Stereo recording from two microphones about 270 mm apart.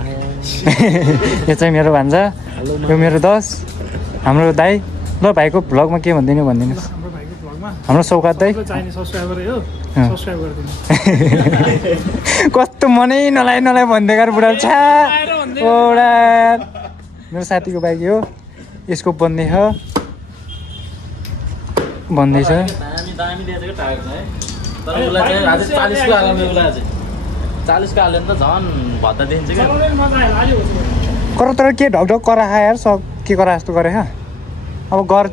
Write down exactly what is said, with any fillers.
यो चाहिँ मेरो भान्जा, यो मेरो दस, हाम्रो दाई। ल भाइको भ्लगमा के भनिदिनु भनिदिनुहोस्। हाम्रो सौगात दाई कस्तो मनै नलाइ नलाइ भनिदिएको बुढा छा ओडा। मेरो साथीको बाइक हो, यसको बन्दैछ भन्दैछ। कर तर के ढकढक करा यार, सब के करा जस्तो गरे अब घर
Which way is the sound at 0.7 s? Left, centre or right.
Centre.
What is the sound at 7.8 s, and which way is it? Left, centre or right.
A woman's voice, centre.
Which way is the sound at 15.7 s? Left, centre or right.
Centre.